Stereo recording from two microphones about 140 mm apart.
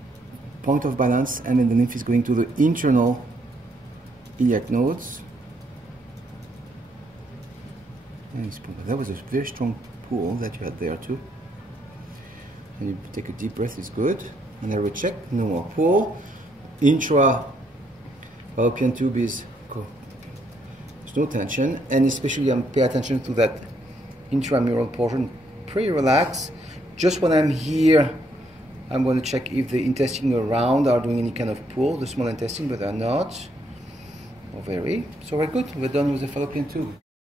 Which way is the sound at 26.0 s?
55° right (ahead or behind).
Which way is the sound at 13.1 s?
70° right (ahead or behind).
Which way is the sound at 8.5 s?
80° right.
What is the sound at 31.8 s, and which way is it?
Speech, 50° right (ahead or behind).